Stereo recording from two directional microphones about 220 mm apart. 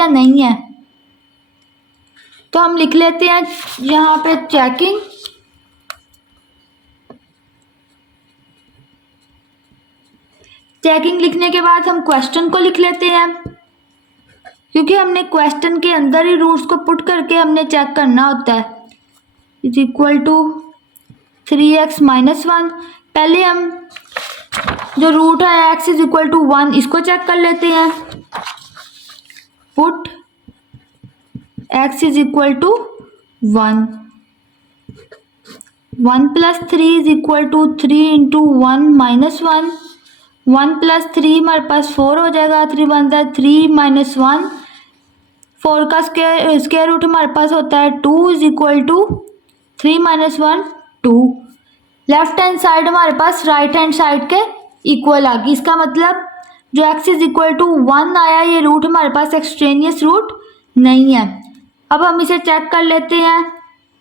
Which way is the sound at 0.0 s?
20° right (ahead or behind).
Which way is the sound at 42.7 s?
30° right (ahead or behind).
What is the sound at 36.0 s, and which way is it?
Speech, 30° right (ahead or behind).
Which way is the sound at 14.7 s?
35° right (ahead or behind).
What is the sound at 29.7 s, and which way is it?
Speech, 30° right (ahead or behind).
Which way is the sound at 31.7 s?
30° right (ahead or behind).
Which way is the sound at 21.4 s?
30° right (ahead or behind).